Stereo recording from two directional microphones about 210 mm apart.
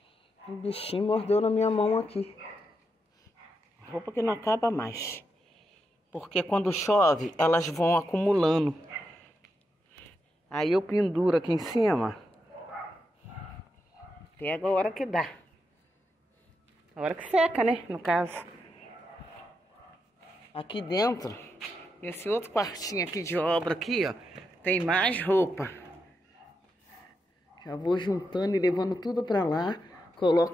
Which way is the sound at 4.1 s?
15° left (ahead or behind).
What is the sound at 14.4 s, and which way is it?
Speech, 5° left (ahead or behind).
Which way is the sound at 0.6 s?
25° left (ahead or behind).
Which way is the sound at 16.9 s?
5° right (ahead or behind).